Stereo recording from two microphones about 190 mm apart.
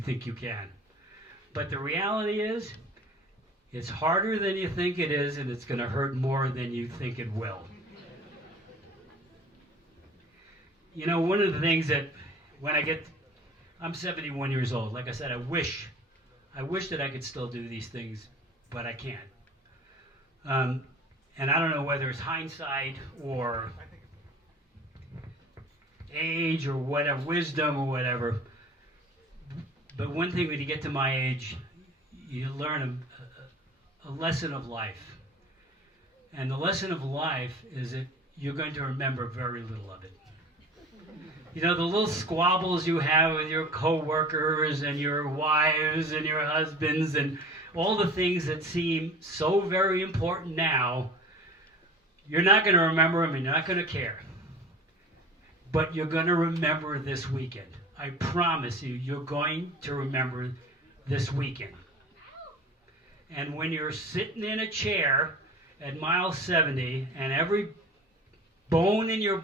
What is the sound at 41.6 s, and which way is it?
A man's voice, 15° right (ahead or behind).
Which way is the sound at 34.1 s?
15° right (ahead or behind).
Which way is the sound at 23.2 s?
15° right (ahead or behind).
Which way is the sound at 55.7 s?
15° right (ahead or behind).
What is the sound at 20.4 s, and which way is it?
A man's voice, 15° right (ahead or behind).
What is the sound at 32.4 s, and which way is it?
A man's voice, 15° right (ahead or behind).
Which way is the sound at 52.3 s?
15° right (ahead or behind).